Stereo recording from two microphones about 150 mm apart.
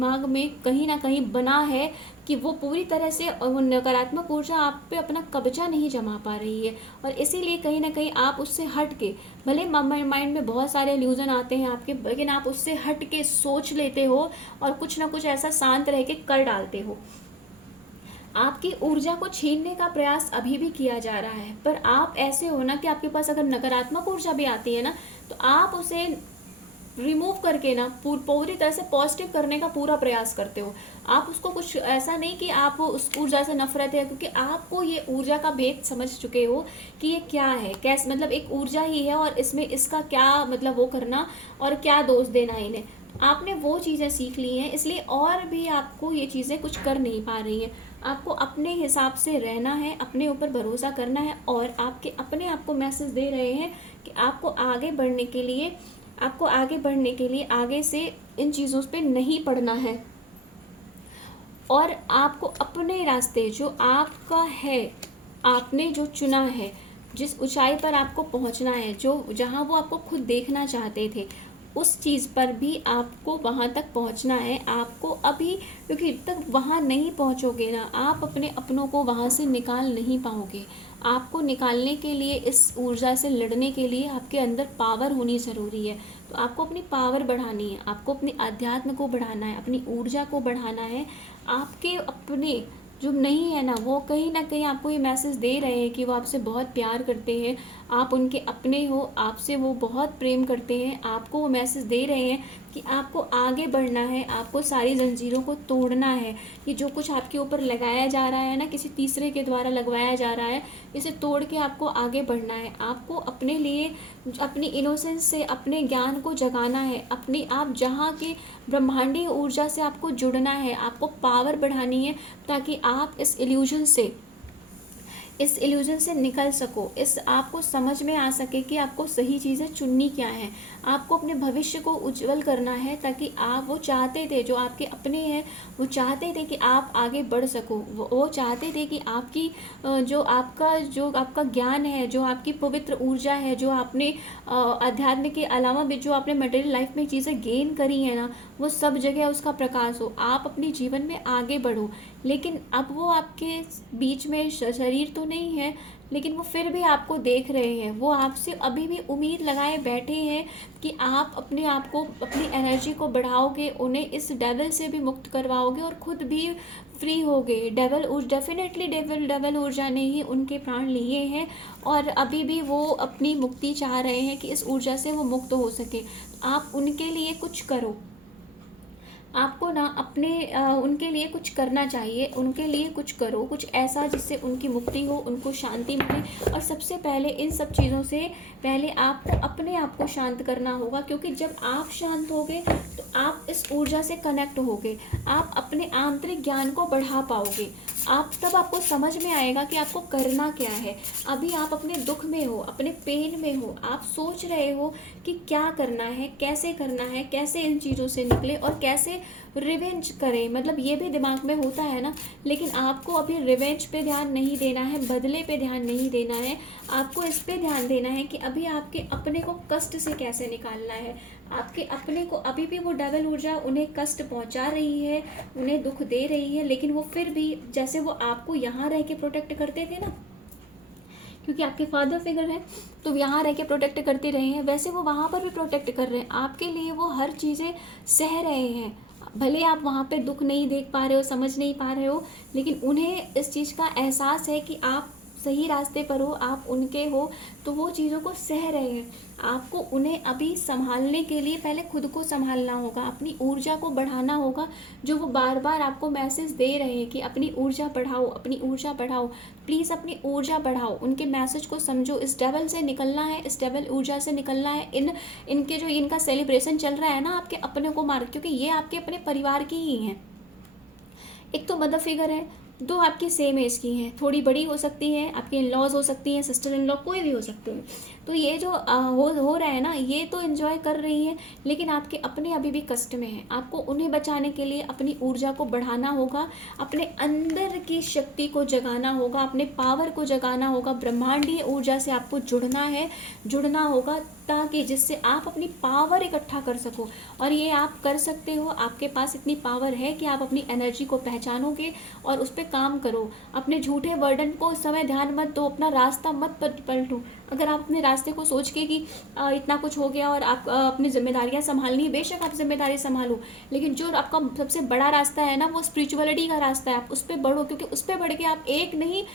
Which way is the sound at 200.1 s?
30° left (ahead or behind).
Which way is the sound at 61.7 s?
40° left (ahead or behind).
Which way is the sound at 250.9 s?
50° left (ahead or behind).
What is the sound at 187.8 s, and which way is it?
A woman's voice, 55° left (ahead or behind).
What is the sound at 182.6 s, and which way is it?
A woman's voice, 60° left (ahead or behind).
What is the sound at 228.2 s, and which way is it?
A woman's voice, 55° left (ahead or behind).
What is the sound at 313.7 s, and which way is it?
A woman's voice, 35° left (ahead or behind).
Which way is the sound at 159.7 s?
45° left (ahead or behind).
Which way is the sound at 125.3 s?
55° left (ahead or behind).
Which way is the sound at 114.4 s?
35° left (ahead or behind).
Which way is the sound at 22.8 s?
50° left (ahead or behind).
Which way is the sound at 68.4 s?
50° left (ahead or behind).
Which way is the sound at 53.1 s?
35° left (ahead or behind).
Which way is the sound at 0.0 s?
35° left (ahead or behind).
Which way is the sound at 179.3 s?
50° left (ahead or behind).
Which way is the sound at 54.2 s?
50° left (ahead or behind).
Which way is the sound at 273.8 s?
40° left (ahead or behind).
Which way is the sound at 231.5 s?
40° left (ahead or behind).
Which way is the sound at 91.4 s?
40° left (ahead or behind).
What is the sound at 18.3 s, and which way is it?
A woman's voice, 45° left (ahead or behind).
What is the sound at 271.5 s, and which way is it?
A woman's voice, 40° left (ahead or behind).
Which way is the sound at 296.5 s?
40° left (ahead or behind).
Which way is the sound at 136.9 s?
50° left (ahead or behind).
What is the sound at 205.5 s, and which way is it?
A woman's voice, 45° left (ahead or behind).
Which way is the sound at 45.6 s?
50° left (ahead or behind).